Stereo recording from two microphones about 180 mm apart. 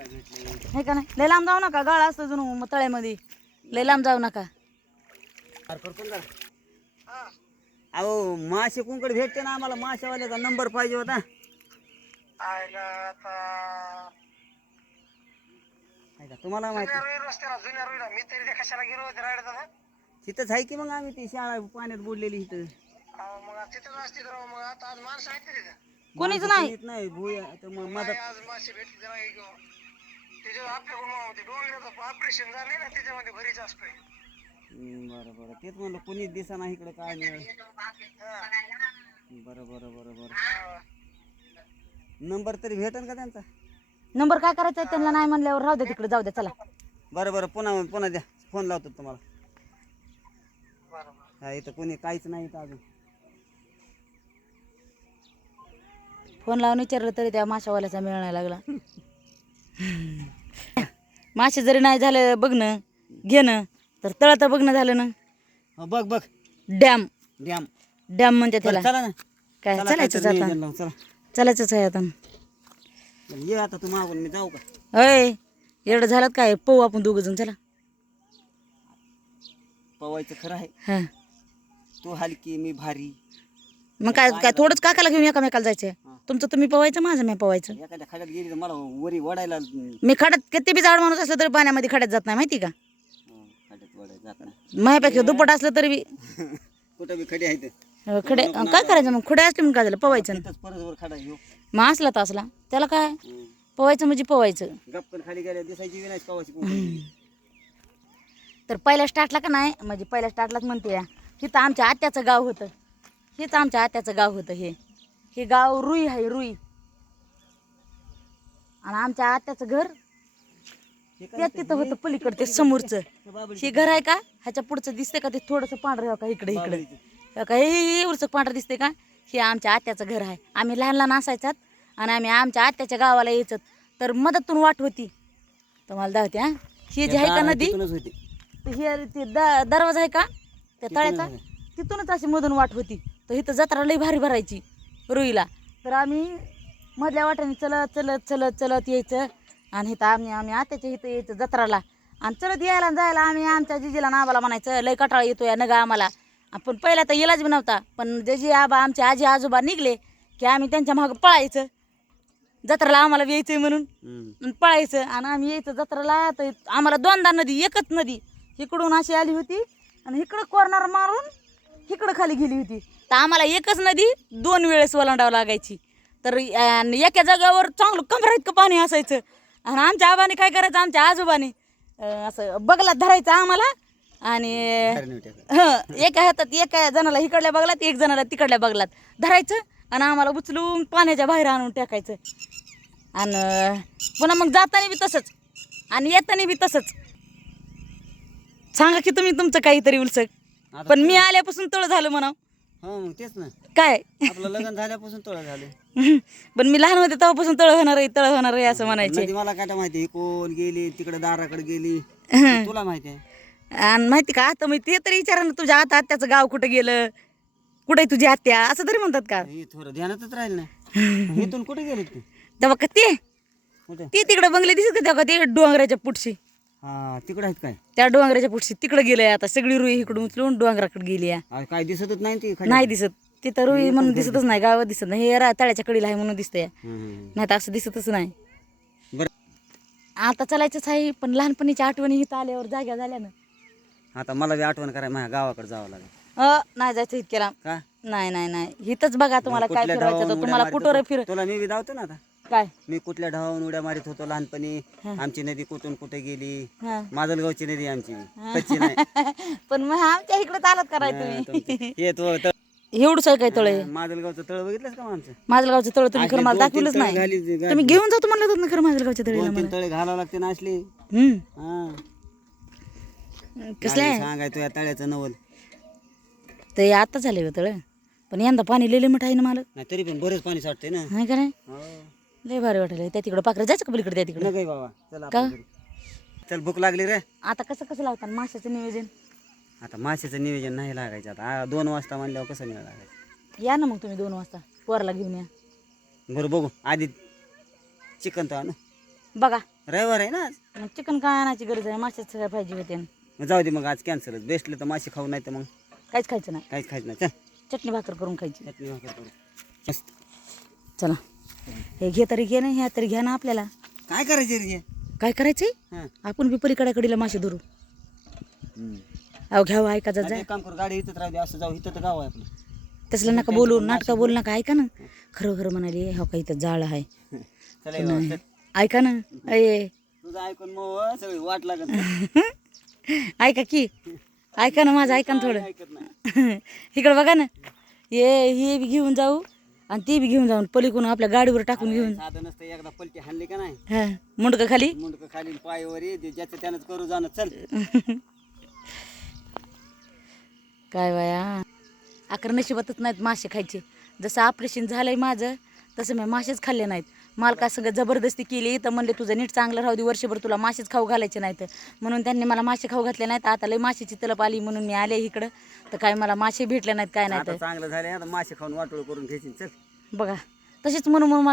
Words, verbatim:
हे का नाही, लय लांब जाऊ नका, गाळ असतो जणू तळ्यामध्ये, लय लांब जाऊ नका. अहो मासे कोणकडे भेटते ना, आम्हाला माशावाल्याचा नंबर पाहिजे होता. तुम्हाला माहिती तिथंच आहे की, मग आम्ही ती शाळा पाण्यात बुडलेली इथं. कोणीच नाही नाही मदत. ऑपरेशन झाले ना त्याच्यामध्ये घरीच असतोय. बरं बरं, तेच म्हणलं कोणीच दिसा नाही इकडे काय मिळेल. बरं बरं बरं बरं, नंबर तरी भेटेल का त्यांचा? नंबर काय करायचा त्यांना, नाही म्हणल्यावर राहू दे तिकडे, जाऊ द्या चला. बरं बरं, पुन्हा पुन्हा द्या, फोन लावतो तुम्हाला. हा इथं कोणी काहीच नाही इथं अजून. फोन लावून विचारलं तरी त्या माशावाल्याचा मेळ नाही लागला. मासे जरी नाही झालं बघणं घेणं, तर तळात बघणं झालं ना. बघ बघ, डॅम डॅम डॅम म्हणते त्याला. चला ना, काय चालायचं आता, चालायचंच आहे आता. ये आता तू मागून, मी जाऊ का? होय, एवढं झालं काय, पाहू आपण दोघं जण. चला, पवायचं खरं आहे. हा, तू हलकी मी भारी, मग काय काय थोडंच काकाला घेऊन एकामेकाला जायचंय. तुमचं तुम्ही पवायचं, माझं मी पवायचं. एखाद्या खड्यात गेली तर मला वरी वडायला. मी खड्यात किती बी जाड माणूस असलं तरी पाण्यामध्ये खड्यात जात नाही, माहिती का? खड्यात वडायला जात नाही, माझ्यापेक्षा दुप्पट असलं तरी बी. कुठं बी खडे आहेत, खडे काय करायचं मग? खडे असले म्हणून काय झालं, पवायचं. मग असला तर असला, त्याला काय, पवायचं म्हणजे पवायचं. गप्पन खाली गेल्या दिसायची विनाश पवायची. तर पहिल्या स्टार्टला का नाही, म्हणजे पहिल्या स्टार्टलाच म्हणते या, तिथं आमच्या आत्याचं गाव होतं. हेच आमच्या आत्याचं गाव होतं. हे हे गाव रुई आहे, रुई. आणि आमच्या आत्याचं घर त्या तिथं होतं पलीकडे समोरचं. हे घर आहे का, ह्याच्या पुढचं दिसतंय का, ते थोडंसं पांढरं का इकडे इकडे का, हे एवढंच पांढरं दिसतंय का, हे आमच्या आत्याचं घर आहे. आम्ही लहान लहान असायचात आणि आम्ही आमच्या आत्याच्या गावाला यायचं, तर मदतून वाट होती. तुम्हाला दावते हा, हे जे आहे का नदी, हे ते दरवाजा आहे का त्या तळ्याचा, तिथूनच अशी मधून वाट होती. तर इथं जत्रा लई भारी भरायची रुईला. तर आम्ही मधल्या वाट्याने चलत चलत चलत चलत यायचं, आणि इथं आम्ही आम्ही आत्याच्या इथं यायचं जत्राला. आणि चलत यायला जायला आम्ही आमच्या जिजीला नावाला म्हणायचं, लई कटाळा येतो या नगा आम्हाला. पण पहिला तर इलाज बी नव्हता, पण जे आबा आमचे आजी आजोबा निघले की आम्ही त्यांच्या मागं पळायचं, जत्राला आम्हाला यायचंय म्हणून पळायचं. आणि आम्ही यायचं जत्राला. तर आम्हाला दोनदा नदी, एकच नदी इकडून अशी आली होती आणि इकडं कॉर्नर मारून इकडं खाली गेली होती. तर आम्हाला एकच नदी दोन वेळेस ओलांडावं लागायची. तर एका जागेवर चांगलं कमरा इतकं पाणी असायचं. आणि आमच्या आबाने काय करायचं, आमच्या आजोबाने असं बगलात धरायचं आम्हाला, आणि हं एका हातात एका जणाला इकडल्या बगलात, एक जणाला तिकडल्या बगलात धरायचं, आणि आम्हाला उचलून पाण्याच्या बाहेर आणून टाकायचं. आणि पुन्हा मग जाताना बी तसंच आणि येताना बी तसंच. सांगा की तुम्ही तुमचं काहीतरी उलसक. पण मी आल्यापासून तळ झालं म्हणा. हो मग तेच ना, काय आपलं लग्न झाल्यापासून तळ झालं. पण मी लहान होते तेव्हापासून तळ होणार आहे तळ होणार आहे असं म्हणायचे. मला काय माहिती कोण गेली तिकडे दाराकडे गेली तुला माहिती आहे. आणि माहिती का आता मी ते तरी विचारा ना, तुझ्या आता आत्याचं गाव कुठं गेलं, कुठे तुझी आत्या असं तरी म्हणतात का? थोडं ध्यानातच राहील ना. इथून कुठे गेले तेव्हा का ते ते तिकडे बंगले दिसत का तेव्हा ते डोंगराच्या पुढशी? हा तिकडे आहेत काय? त्या डोंगराच्या पुढशी तिकडे गेलंय. आता सगळी रुई इकडून उचलून डोंगराकडे गेली. काय दिसतच नाही, नाही दिसत तिथं रुई म्हणून दिसतच नाही, गावात दिसत नाही. हे तळ्याच्या कडीला आहे म्हणून दिसतंय, नाही तर असं दिसतच नाही. आता चालायचंच आहे, पण लहानपणीच्या आठवणी इथं आल्यावर जाग्या झाल्या ना. आता मला बी आठवण कराय माझ्या गावाकडे जावं लागेल. अ नाही जायचं इतक्याला का? नाही नाही नाही इथंच बघा तुम्हाला काय फिरवायचं होतं, तुम्हाला कुठं फिर तुला मी बी धावतो ना. आता काय मी कुठल्या ढावून उड्या मारित होतो लहानपणी. आमची नदी कुठून कुठे गेली, माजलगावची नदी आमची कच्ची नाही. पण मग आमच्या इकडे चालत करायचं तुम्ही. एवढंच आहे काय तळ? माजलगावचं तळ बघितलंस का आमचं? माजलगावचं तळ तुम्ही खरं मला दाखवलंच नाही. तुम्ही घेऊन जातो म्हणलं होतं ना खरं माजलगावच्या तळीला. तळे घालावं लागते ना असले. कसलं सांगायचं या तळ्याचं नवल ते आता झाले तळ, पण यंदा पाणी लय लिमिट आहे ना मला. नाही तरी पण बरेच पाणी साठते ना. नाही का? नाही लय भारी वाटलं. त्या तिकडे पाखरं जायचं का पलीकडे? त्या तिकडे नाही बाबा. चल का चल भूक लागली रे. आता कसं कसं लावतात माशाचं नियोजन? आता माशाचं नियोजन नाही लागायचं. आता दोन वाजता म्हणल्यावर कसं नाही लागायचं? या ना मग तुम्ही दोन वाजता पोरला घेऊन या. बरं बघू आधी चिकन तर आणू. बघा रविवार आहे ना, मग चिकन काय आणायची गरज आहे? माशाचं सगळं पाहिजे होते. जाऊ दे मग आज कॅन्सलच. बेस्टले तर मासे खाऊ, नाही तर मग काहीच खायचं नाही. काहीच खायचं नाही. चटणी भाकर करून खायची. चटणी भाकर करून चला. हे घे तरी घे ना, ह्या तरी घ्या ना. आपल्याला काय करायचं रे? काय करायचंय? आपण बी पलीकड्याकडीला मासे धरू. अहो घ्यावं ऐका जा काम करू. गाडी इथं राहू दे. असं जाऊ इथं तर गाव आहे आपलं. तसलं नका बोलू, नाटका बोल नका. ऐका ना, खरं खरं म्हणाले हो का इथं जाळ आहे. ऐका ना, अये तुझं ऐकून मग सगळी वाट लागत. ऐका की ऐका ना माझं, ऐका ना थोडं. इकडं बघा ना, हे हे बी घेऊन जाऊ आणि ते बी घेऊन जाऊन पलीकडून आपल्या गाडीवर टाकून घेऊन. साधं नसतं एकदा पलटी हाणली का नाही, हा मुंडकं खाली मुंडकं खाली पायावर ये ज्याचं त्यानंच करू जाणं. चल काय बाया, अकर नशिबातच नाहीत मासे खायचे. जसं ऑपरेशन झालंय माझं तसं मी मासेच खाल्ले नाहीत. मालका सगळं जबरदस्ती केली तर म्हणले तुझं नीट चांगलं राहू दे, वर्षभर तुला मासेच खाऊ घालायचे नाहीत. म्हणून त्यांनी मला मासे खाऊ घातले नाहीत. आता लय माशाची तलप आली म्हणून मी आले इकडं, तर काय मला मासे भेटले नाहीत काय नाही. चांगलं झाले, मासे खाऊन वाटोळ करून घ्यायची. चल बघा तसेच म्हणून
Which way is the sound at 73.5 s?
45° left (ahead or behind).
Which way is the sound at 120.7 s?
35° left (ahead or behind).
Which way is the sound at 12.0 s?
10° left (ahead or behind).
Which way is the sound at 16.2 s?
10° left (ahead or behind).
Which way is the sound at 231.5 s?
65° left (ahead or behind).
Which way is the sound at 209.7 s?
45° left (ahead or behind).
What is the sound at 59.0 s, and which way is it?
Insect, 20° left (ahead or behind).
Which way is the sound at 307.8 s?
5° left (ahead or behind).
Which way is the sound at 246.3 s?
Centre (ahead or behind).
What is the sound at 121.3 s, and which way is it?
Speech, 5° left (ahead or behind).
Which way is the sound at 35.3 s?
5° left (ahead or behind).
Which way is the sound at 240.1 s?
5° right (ahead or behind).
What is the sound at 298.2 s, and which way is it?
Speech, 20° left (ahead or behind).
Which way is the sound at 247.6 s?
20° left (ahead or behind).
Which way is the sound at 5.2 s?
20° left (ahead or behind).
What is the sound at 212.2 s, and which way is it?
Speech, 10° left (ahead or behind).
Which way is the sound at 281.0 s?
5° left (ahead or behind).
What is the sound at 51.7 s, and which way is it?
A man's voice, 15° left (ahead or behind).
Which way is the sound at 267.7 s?
20° left (ahead or behind).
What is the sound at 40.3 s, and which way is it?
Speech, 10° left (ahead or behind).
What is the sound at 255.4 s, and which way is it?
Speech, 15° left (ahead or behind).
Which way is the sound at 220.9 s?
10° left (ahead or behind).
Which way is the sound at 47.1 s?
20° left (ahead or behind).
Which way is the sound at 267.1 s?
65° left (ahead or behind).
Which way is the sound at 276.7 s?
5° left (ahead or behind).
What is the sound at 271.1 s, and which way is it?
Speech, 5° left (ahead or behind).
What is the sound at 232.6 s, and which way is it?
Speech, 10° left (ahead or behind).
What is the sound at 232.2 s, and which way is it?
Speech, 65° left (ahead or behind).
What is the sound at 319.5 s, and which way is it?
Speech, centre (ahead or behind).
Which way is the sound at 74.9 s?
5° left (ahead or behind).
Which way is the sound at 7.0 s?
5° left (ahead or behind).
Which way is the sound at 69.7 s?
10° left (ahead or behind).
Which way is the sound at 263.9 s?
10° left (ahead or behind).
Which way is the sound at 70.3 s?
10° right (ahead or behind).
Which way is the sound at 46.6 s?
15° left (ahead or behind).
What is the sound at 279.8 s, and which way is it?
Speech, 60° left (ahead or behind).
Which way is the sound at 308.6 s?
20° left (ahead or behind).